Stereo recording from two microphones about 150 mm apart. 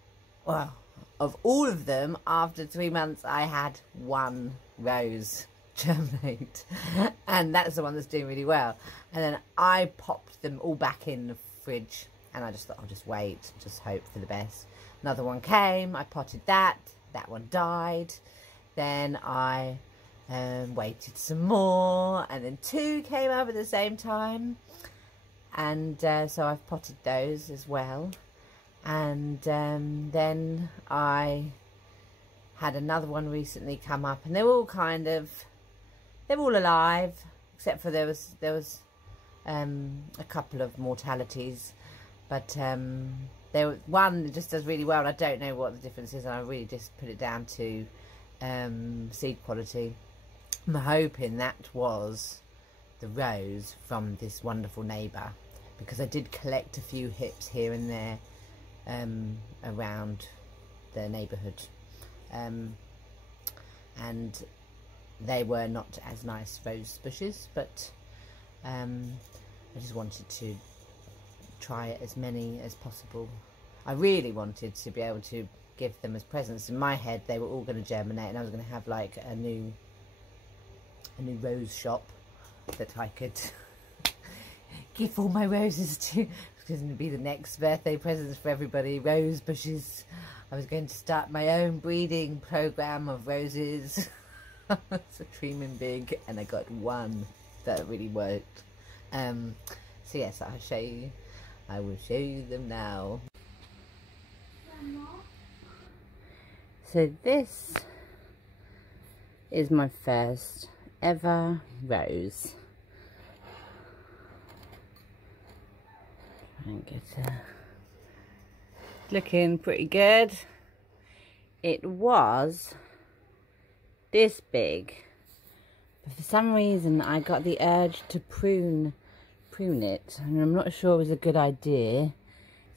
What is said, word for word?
Well, of all of them, after three months, I had one rose germinate. And that's the one that's doing really well. And then I popped them all back in the fridge. And I just thought, I'll just wait, just hope for the best. Another one came, I potted that. That one died. Then I um, waited some more. And then two came up at the same time. And uh, so I've potted those as well. And um, then I had another one recently come up, and they're all kind of, they're all alive, except for there was there was um, a couple of mortalities, but um, there one just does really well. I don't know what the difference is, and I really just put it down to um, seed quality. I'm hoping that was the rose from this wonderful neighbour, because I did collect a few hips here and there um around the neighbourhood, um and they were not as nice rose bushes, but um I just wanted to try as many as possible. I really wanted to be able to give them as presents. In my head they were all going to germinate, and I was going to have like a new a new rose shop that I could give all my roses to. It's going to be the next birthday presents for everybody. Rose bushes. I was going to start my own breeding program of roses. It's dreaming big, and I got one that really worked. Um, so yes, I'll show you. I will show you them now. So this is my first ever rose. And get a looking pretty good. It was this big, but for some reason I got the urge to prune prune it, and I'm not sure it was a good idea.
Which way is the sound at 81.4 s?
20° left (ahead or behind).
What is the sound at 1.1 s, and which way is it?
Speech, 20° left (ahead or behind).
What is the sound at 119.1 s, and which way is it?
Speech, 15° right (ahead or behind).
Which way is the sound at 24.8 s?
20° left (ahead or behind).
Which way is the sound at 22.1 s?
15° left (ahead or behind).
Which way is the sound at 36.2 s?
15° left (ahead or behind).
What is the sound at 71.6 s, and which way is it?
A woman's voice, 15° left (ahead or behind).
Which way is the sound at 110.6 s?
25° left (ahead or behind).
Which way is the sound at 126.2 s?
40° left (ahead or behind).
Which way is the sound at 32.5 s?
15° left (ahead or behind).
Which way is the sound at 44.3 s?
20° left (ahead or behind).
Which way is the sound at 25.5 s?
15° left (ahead or behind).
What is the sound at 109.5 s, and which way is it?
Speech, 20° left (ahead or behind).